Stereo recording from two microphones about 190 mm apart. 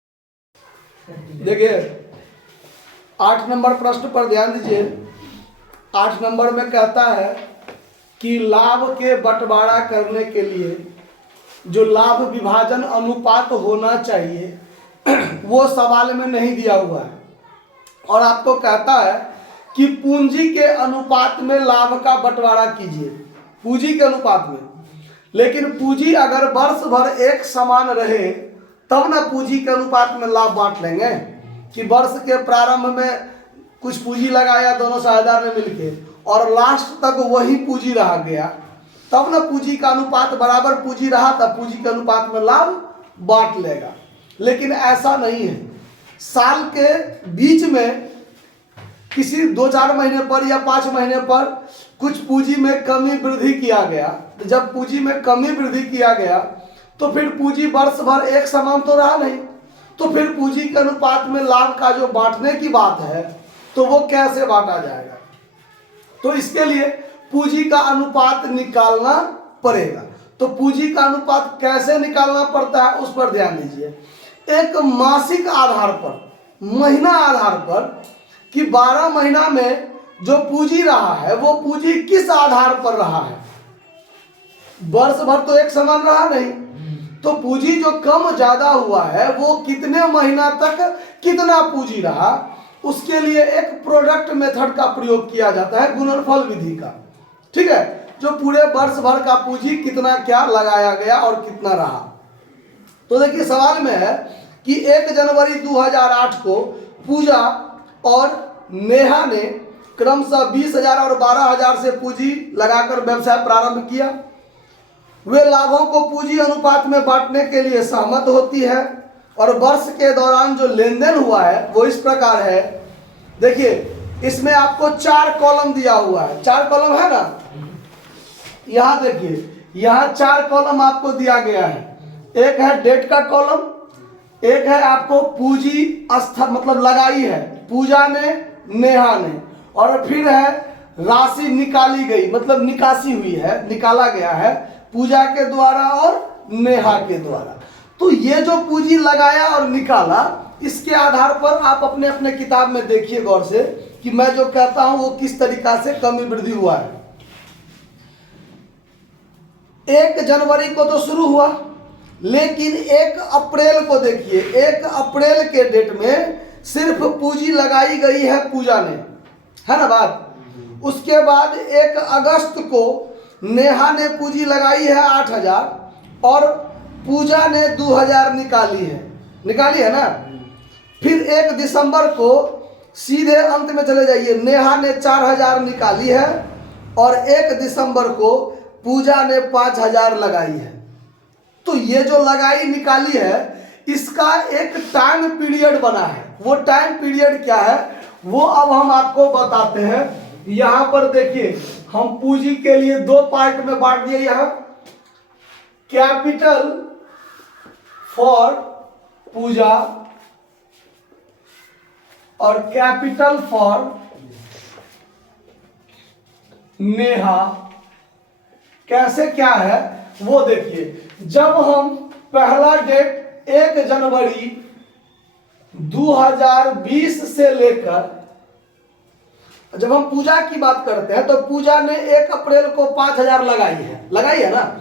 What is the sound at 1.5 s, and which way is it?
Speech, 25° left (ahead or behind).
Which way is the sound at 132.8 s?
25° left (ahead or behind).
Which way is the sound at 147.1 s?
25° left (ahead or behind).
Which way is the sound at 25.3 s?
30° left (ahead or behind).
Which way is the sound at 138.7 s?
20° left (ahead or behind).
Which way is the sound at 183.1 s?
20° left (ahead or behind).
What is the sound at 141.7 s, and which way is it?
Speech, 25° left (ahead or behind).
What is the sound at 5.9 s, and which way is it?
Speech, 25° left (ahead or behind).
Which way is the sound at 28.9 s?
15° left (ahead or behind).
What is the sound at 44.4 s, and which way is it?
Speech, 25° left (ahead or behind).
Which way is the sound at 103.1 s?
20° left (ahead or behind).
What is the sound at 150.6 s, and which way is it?
Speech, 25° left (ahead or behind).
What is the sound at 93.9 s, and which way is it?
Speech, 25° left (ahead or behind).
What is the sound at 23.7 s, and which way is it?
Speech, 30° left (ahead or behind).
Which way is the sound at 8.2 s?
30° left (ahead or behind).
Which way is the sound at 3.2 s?
25° left (ahead or behind).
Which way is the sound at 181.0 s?
20° left (ahead or behind).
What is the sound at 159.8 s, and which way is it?
Speech, 25° left (ahead or behind).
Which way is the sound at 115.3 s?
20° left (ahead or behind).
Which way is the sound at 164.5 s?
20° left (ahead or behind).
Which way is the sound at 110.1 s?
25° left (ahead or behind).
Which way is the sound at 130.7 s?
20° left (ahead or behind).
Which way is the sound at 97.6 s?
25° left (ahead or behind).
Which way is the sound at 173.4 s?
15° left (ahead or behind).